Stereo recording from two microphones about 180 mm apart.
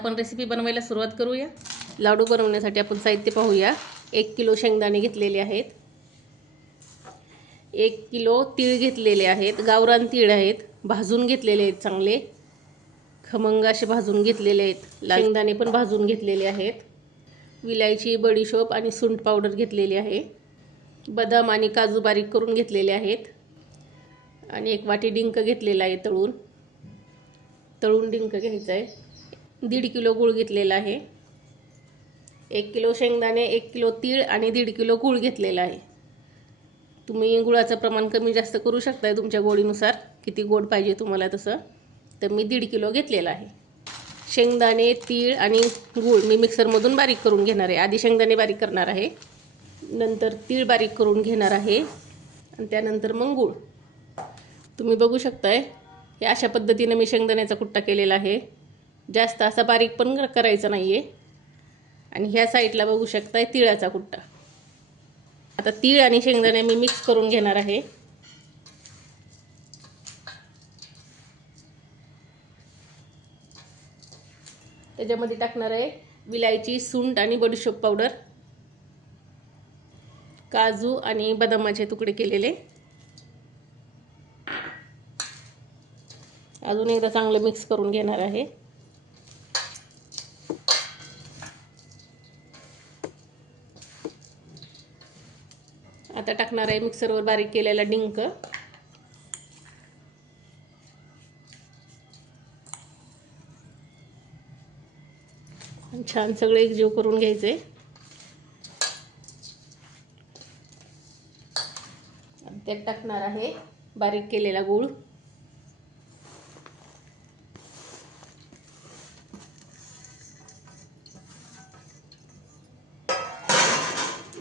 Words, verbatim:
आपण रेसिपी बनवायला सुरुवात करूया। लाडू बनवण्यासाठी आपण साहित्य पाहूया। एक किलो शेंगदाणे घेतलेले आहेत, एक किलो तीळ घेतलेले आहेत, गावरान तीळ आहेत, भाजून घेतलेले आहेत, चांगले खमंग असे भाजून घेतलेले आहेत। शेंगदाणे पण भाजून घेतलेले आहेत। विलायची, बडीशोप आणि सुंठ पावडर घेतलेली आहे। बदाम आणि काजू बारीक करून घेतलेले आहेत आणि एक वाटी डिंक घेतलेला आहे, तळून तळून डिंक घ्यायचा आहे। दीड किलो गूळ घेतलेला आहे। एक किलो शेंगदाणे, एक किलो तीळ आणि दीड किलो गूळ घेतलेला आहे। तुम्ही गुळाचं प्रमाण कमी जास्त करू शकता तुमच्या गोडीनुसार, किती गोड पाहिजे तुम्हाला तसं। तर मी दीड किलो घेतलेला आहे। शेंगदाणे, तीळ आणि गूळ मी मिक्सरमधून बारीक करून घेणार आहे। आधी शेंगदाणे बारीक करणार आहे, नंतर तीळ बारीक करून घेणार आहे आणि त्यानंतर मग गूळ। तुम्ही बघू शकताय हे अशा पद्धतीने मी शेंगदाण्याचा कुट्टा केलेला आहे। जास्त असा बारीक पण करायचा नाही आहे। आणि ह्या साईडला बघू शकताय तिळाचा कुट्टा। आता तीळ आणि शेंगदाणे मी मिक्स करून घेणार आहे। त्याच्यामध्ये टाकणार आहे विलायची, सुंठ आणि बडीशोप पावडर, काजू आणि बदामाचे तुकडे केलेले। अजून एकदा चांगलं मिक्स करून घेणार आहे। आता टाकणार आहे मिक्सरवर बारीक केलेला डिंक, छान सगळे एकजीव करून घ्यायचे। त्यात टाकणार आहे बारीक केलेला गूळ,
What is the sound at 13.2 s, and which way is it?
A woman's voice, 50° right (ahead or behind).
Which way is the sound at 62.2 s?
50° right (ahead or behind).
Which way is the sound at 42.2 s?
50° right (ahead or behind).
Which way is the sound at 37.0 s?
45° right (ahead or behind).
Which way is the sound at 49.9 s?
40° right (ahead or behind).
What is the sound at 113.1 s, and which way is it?
A woman's voice, 20° right (ahead or behind).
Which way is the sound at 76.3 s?
40° right (ahead or behind).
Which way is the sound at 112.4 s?
30° right (ahead or behind).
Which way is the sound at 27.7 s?
50° right (ahead or behind).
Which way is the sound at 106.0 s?
40° right (ahead or behind).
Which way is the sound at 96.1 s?
35° right (ahead or behind).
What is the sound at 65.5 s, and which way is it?
Speech, 45° right (ahead or behind).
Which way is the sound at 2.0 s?
55° right (ahead or behind).